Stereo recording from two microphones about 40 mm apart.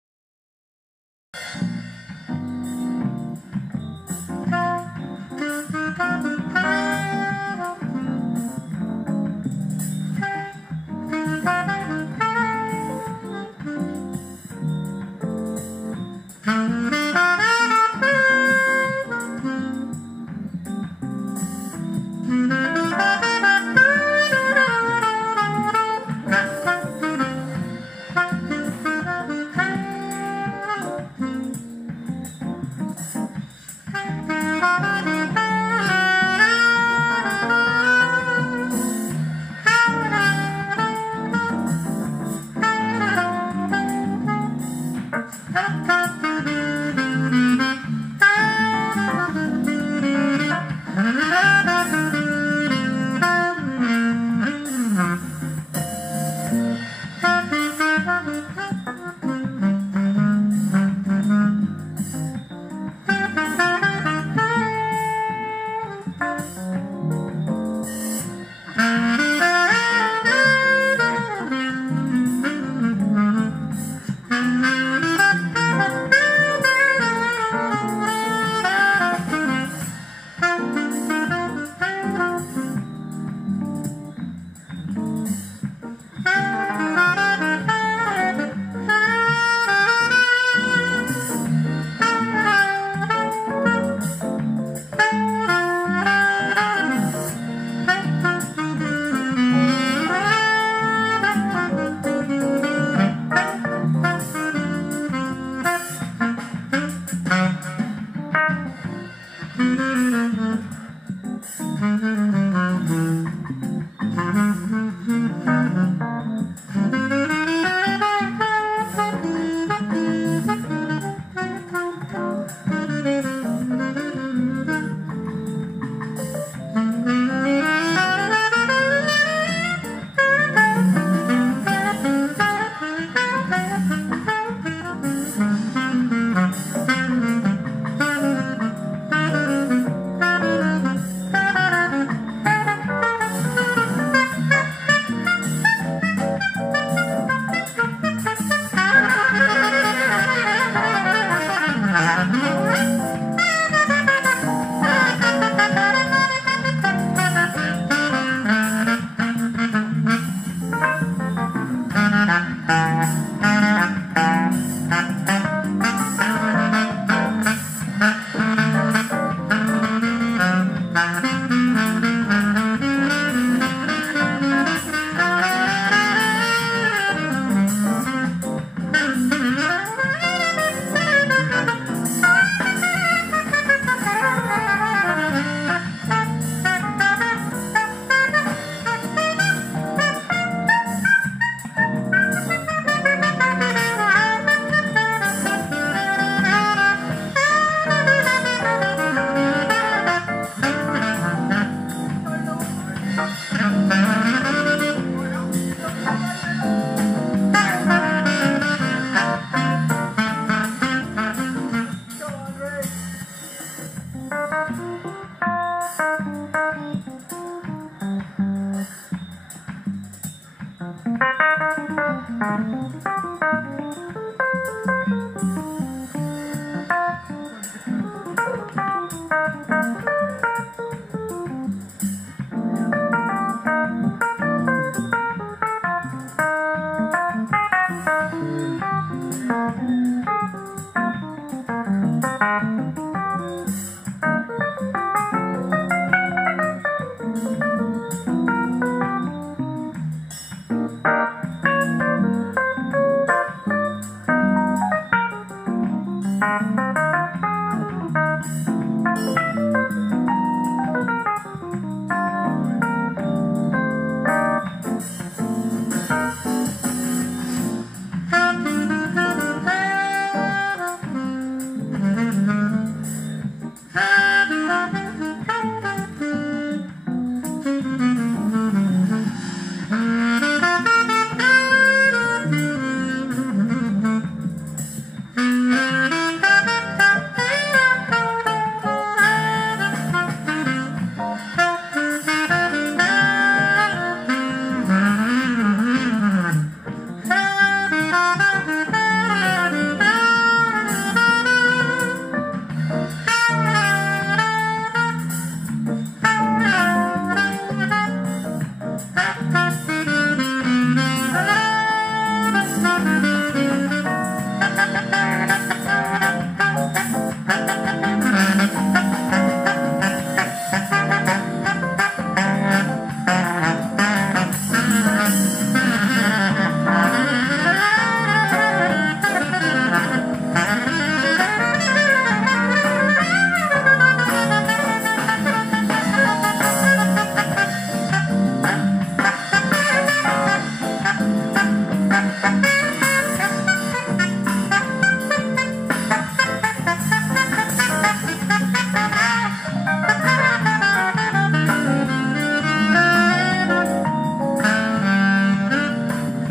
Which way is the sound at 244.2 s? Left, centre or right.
Centre.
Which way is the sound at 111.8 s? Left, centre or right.
Centre.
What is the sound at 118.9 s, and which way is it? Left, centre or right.
Music, centre.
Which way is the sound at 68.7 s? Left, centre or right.
Centre.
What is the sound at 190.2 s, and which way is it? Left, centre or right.
Music, centre.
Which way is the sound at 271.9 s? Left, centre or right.
Centre.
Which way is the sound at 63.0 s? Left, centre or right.
Centre.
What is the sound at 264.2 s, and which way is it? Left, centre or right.
Music, centre.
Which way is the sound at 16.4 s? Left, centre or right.
Centre.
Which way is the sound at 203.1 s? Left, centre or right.
Centre.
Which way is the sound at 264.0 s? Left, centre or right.
Centre.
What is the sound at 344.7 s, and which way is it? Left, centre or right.
Music, centre.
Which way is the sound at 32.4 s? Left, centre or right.
Centre.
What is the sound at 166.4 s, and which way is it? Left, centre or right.
Music, centre.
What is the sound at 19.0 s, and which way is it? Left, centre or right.
Music, centre.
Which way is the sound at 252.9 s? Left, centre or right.
Centre.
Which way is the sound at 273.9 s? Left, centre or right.
Centre.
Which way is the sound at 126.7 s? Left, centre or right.
Centre.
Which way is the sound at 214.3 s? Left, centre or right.
Centre.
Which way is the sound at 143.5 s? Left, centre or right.
Centre.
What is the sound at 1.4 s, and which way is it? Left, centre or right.
Music, centre.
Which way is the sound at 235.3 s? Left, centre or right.
Centre.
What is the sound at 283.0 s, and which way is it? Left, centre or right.
Music, centre.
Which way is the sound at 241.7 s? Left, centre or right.
Centre.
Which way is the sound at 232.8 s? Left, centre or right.
Centre.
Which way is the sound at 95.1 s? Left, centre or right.
Centre.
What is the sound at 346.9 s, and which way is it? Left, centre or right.
Music, centre.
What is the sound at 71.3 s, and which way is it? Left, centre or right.
Music, centre.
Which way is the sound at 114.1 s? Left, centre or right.
Centre.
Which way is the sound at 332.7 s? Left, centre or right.
Centre.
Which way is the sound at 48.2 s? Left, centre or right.
Centre.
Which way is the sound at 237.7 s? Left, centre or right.
Centre.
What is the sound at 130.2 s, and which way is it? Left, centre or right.
Music, centre.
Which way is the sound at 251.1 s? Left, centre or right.
Centre.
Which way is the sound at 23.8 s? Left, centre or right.
Centre.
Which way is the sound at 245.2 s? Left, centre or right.
Centre.